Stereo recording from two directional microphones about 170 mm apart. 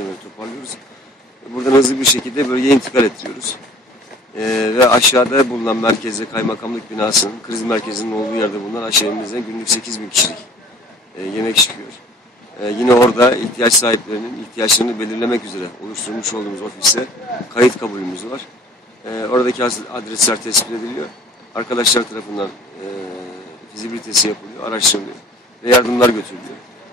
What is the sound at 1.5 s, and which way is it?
Speech, 20° left (ahead or behind).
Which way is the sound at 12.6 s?
20° left (ahead or behind).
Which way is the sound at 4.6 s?
20° left (ahead or behind).